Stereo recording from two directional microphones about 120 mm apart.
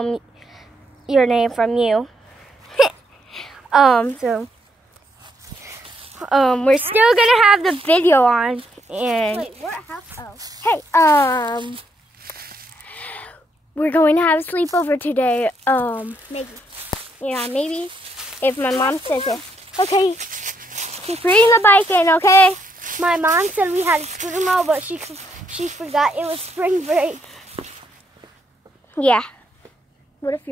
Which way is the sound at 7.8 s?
15° left (ahead or behind).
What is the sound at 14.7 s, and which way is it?
Speech, 20° left (ahead or behind).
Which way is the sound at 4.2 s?
5° right (ahead or behind).